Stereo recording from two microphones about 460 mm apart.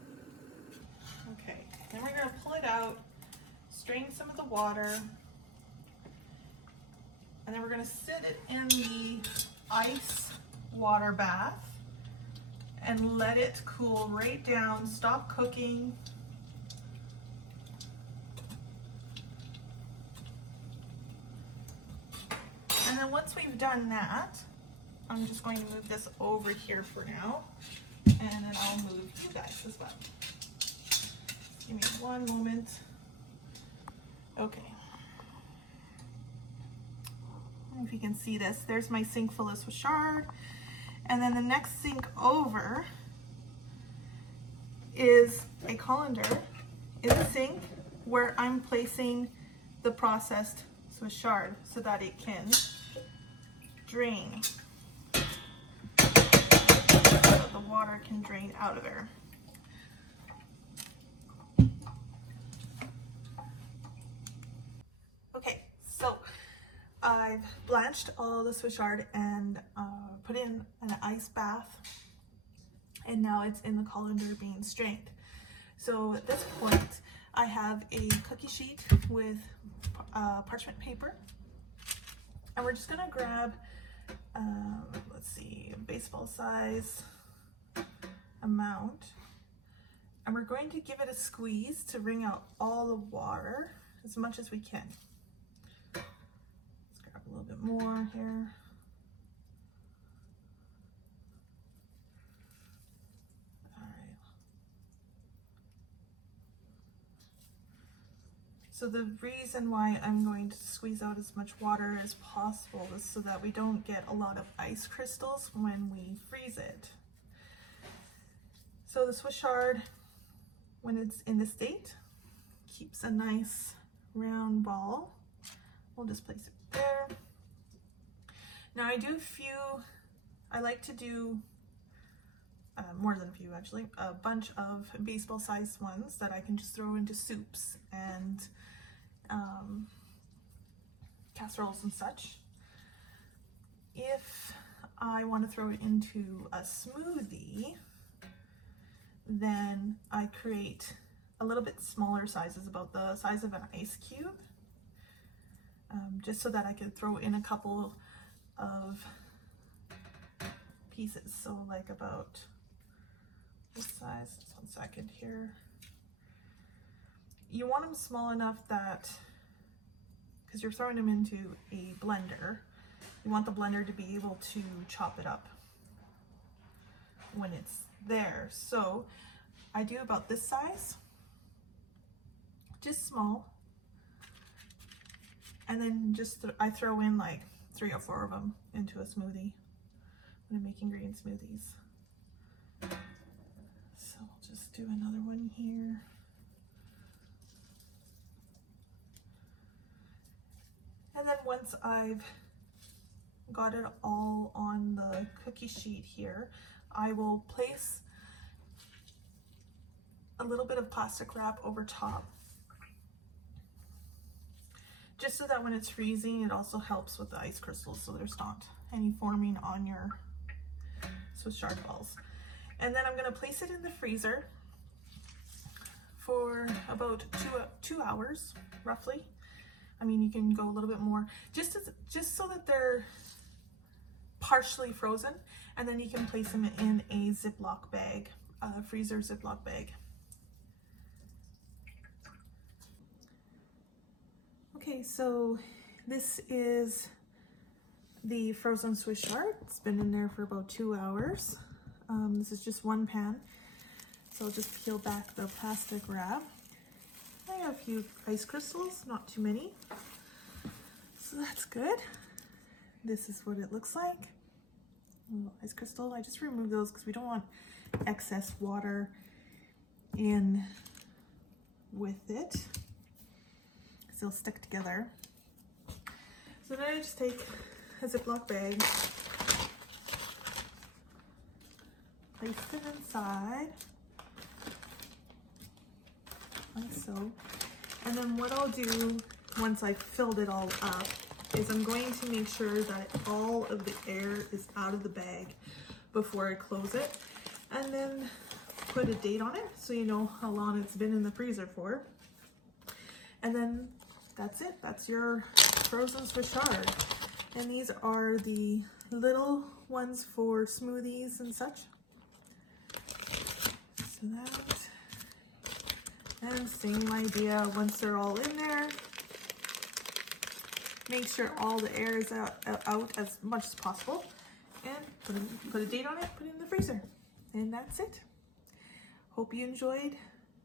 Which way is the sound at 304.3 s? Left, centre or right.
Centre.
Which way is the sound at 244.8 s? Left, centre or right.
Centre.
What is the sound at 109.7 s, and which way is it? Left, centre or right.
Speech, left.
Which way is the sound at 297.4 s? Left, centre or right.
Centre.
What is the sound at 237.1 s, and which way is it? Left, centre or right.
Speech, left.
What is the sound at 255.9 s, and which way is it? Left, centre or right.
Speech, centre.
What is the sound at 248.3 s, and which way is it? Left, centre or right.
Speech, centre.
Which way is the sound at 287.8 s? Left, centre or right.
Centre.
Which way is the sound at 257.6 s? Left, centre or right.
Centre.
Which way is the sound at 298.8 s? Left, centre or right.
Centre.